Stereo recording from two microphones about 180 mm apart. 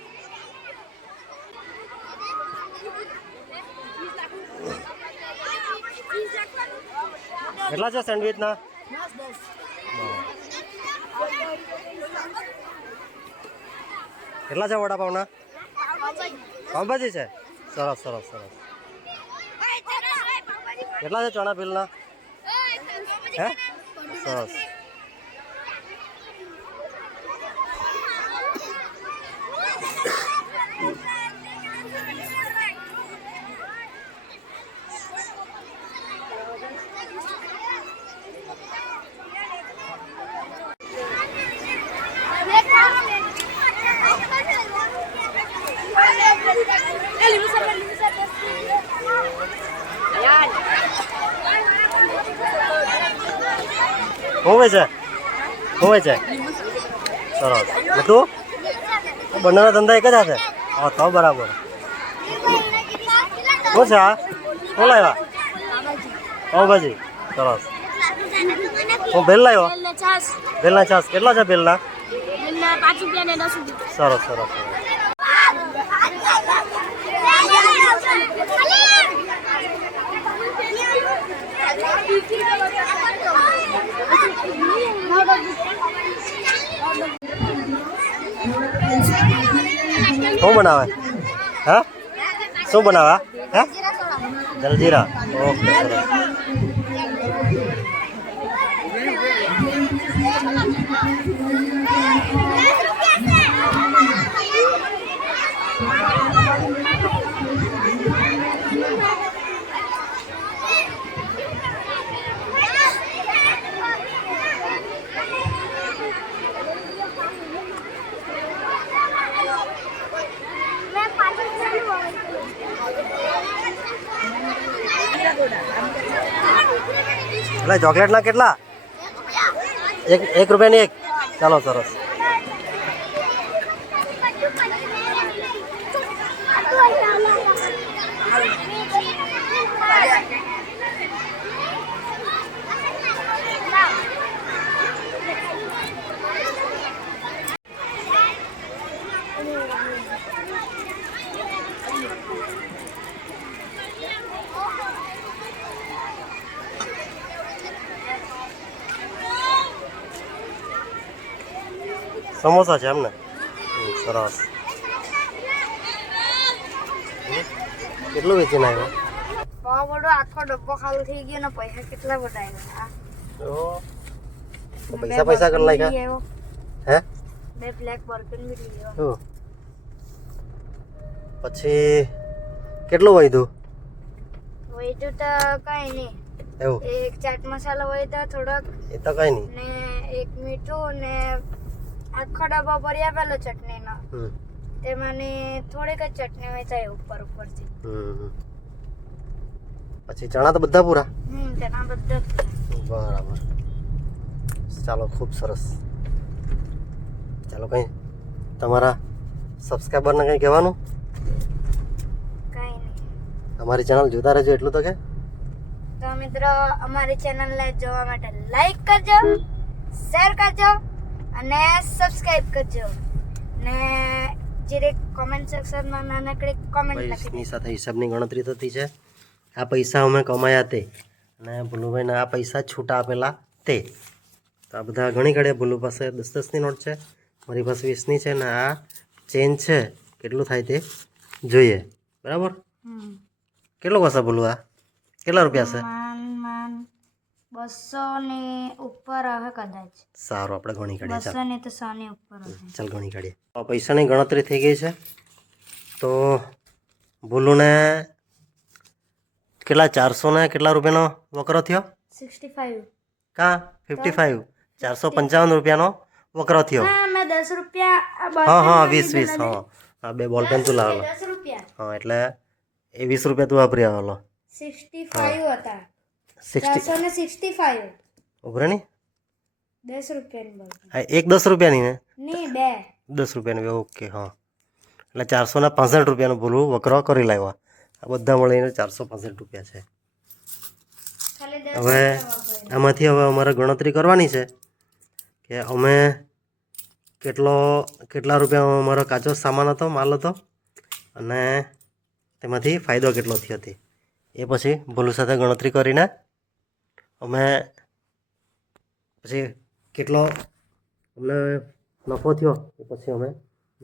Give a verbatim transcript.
કેટલા છે સેન્ડવિચ ના? કેટલા છે વડાપાવ ના? પાવભાજી છે. સરસ સરસ સરસ. કેટલા છે ચણા ભીલ ના? હે સરસ. હોવે છે હોવે છે. સરસ. તું બંનેના ધંધા એક જ હશે? હા તો બરાબર. શું છે આ? શું લાવ્યા? પાવભાજી. સરસ. હું ભેલ લાવ્યો. ભેલના છાસ. કેટલા છે ભેલના? સરસ સરસ સરસ. શું બનાવે? હા શું બનાવે? હે જલજીરા. ઓકે સરસ. એટલે ચોકલેટ ના કેટલા? એક એક રૂપિયાની એક. ચાલો સરસ. સમોસા છે એમને સરસ. કેટલું વેચીને આવ્યો? પાવડો આખો ડબ્બો ખાલી થઈ ગયો ને પૈસા કેટલા બધા આવ્યા? પૈસા પૈસા કરી લાગ્યા હે? બે બ્લેક બર્ગર બી લીધો. પછી કેટલું વધ્યું? વધ્યું તો કઈ નહીં. એવું એક ચાટ મસાલો વધ્યો થોડોક, એ તો કઈ નહીં, ને એક મીઠું ને આખો ડબ્બો ભરી આપેલો ચટણીનો, તેમાંની થોડીક જ ચટણી વેચાય ઉપર ઉપરથી. પછી ચણા તો બધા પૂરા? હમ ચણા બધા બરાબર. ચાલો ખૂબ સરસ. ચાલો કઈ તમારા સબસ્ક્રાઈબરને કઈ કહેવાનું? કઈ નહીં, અમારી ચેનલ જોતા રહેજો એટલું તો કે. તો મિત્રો અમારી ચેનલને જોવા માટે લાઈક કરજો, શેર કરજો અને સબસ્ક્રાઇબ કરજો, ને જે કોમેન્ટ સેક્શનમાં નાનકડી કોમેન્ટ લખી. એની સાથે હિસાબની ગણતરી થતી છે. આ પૈસા અમે કમાયા તે અને ભુલુભાઈને આ પૈસા છૂટા આપેલા તે. તો આ બધા ઘણી ઘડી ભુલુ પાસે દસ દસની નોટ છે, મારી પાસે વીસની છે, ને આ ચેન્જ છે. કેટલું થાય તે જોઈએ. બરાબર? કેટલો કશે ભૂલું? આ કેટલા રૂપિયા છે? બસો ની ઉપર આવે કદાચ. સારું, આપણે ગણી કાઢીએ. બસો ની તો સો ની ઉપર આવે. ચાલ ગણી કાઢીએ. પૈસાની ગણતરી થઈ ગઈ છે. તો ભૂલુને કેટલા ચારસો ને કેટલા રૂપિયાનો વકરો થયો? Sixty five. કા ફિફ્ટી ફાઈવ? ચારસો પંચાવન રૂપિયાનો વકરો થયો. દસ રૂપિયા. હા હા વીસ વીસ. હા હા બે બોલ પેન તું લાવેલો. હા એટલે એ વીસ રૂપિયા તું વાપરી આવેલો. સિક્સટી ફાઈવ હતા. ચારસો ને સિક્સટી ફાઈવ. ઉભરે ની દસ રૂપિયાની બોલ. એક દસ રૂપિયાની ને? નહીં બે દસ રૂપિયાની. ઓકે હા. એટલે ચારસો ને પાસઠ રૂપિયાનું ભૂલું વકરો કરી લાવ્યા. આ બધા મળીને ચારસો પાસઠ રૂપિયા છે. હવે આમાંથી હવે અમારે ગણતરી કરવાની છે કે અમે કેટલો કેટલા રૂપિયા અમારો કાચો સામાન હતો, માલ હતો, અને તેમાંથી ફાયદો કેટલો થયો હતી. એ પછી ભૂલું સાથે ગણતરી કરીને અમે પછી કેટલો અમને નફો થયો એ પછી અમે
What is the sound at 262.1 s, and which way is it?
A woman's voice, 40° left (ahead or behind).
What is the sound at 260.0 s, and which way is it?
Speech, 5° right (ahead or behind).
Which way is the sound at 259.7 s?
5° left (ahead or behind).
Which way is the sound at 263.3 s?
Centre (ahead or behind).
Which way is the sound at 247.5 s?
10° left (ahead or behind).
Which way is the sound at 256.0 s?
10° left (ahead or behind).